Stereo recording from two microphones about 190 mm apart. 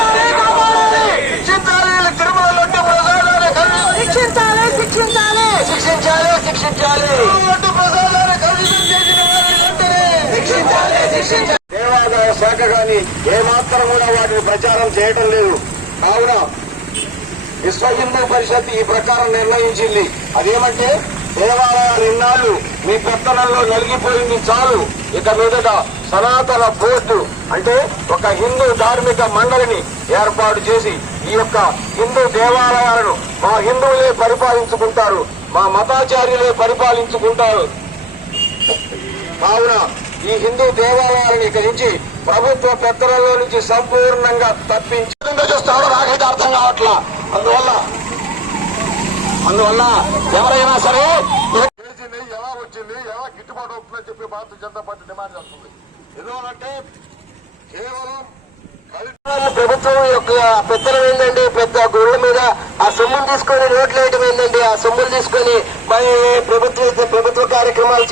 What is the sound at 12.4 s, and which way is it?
Vehicle, 50° right (ahead or behind).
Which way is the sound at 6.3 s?
30° right (ahead or behind).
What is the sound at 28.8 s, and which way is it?
Speech, centre (ahead or behind).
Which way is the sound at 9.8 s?
55° right (ahead or behind).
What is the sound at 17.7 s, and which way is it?
A man's voice, 55° right (ahead or behind).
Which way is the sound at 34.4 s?
15° right (ahead or behind).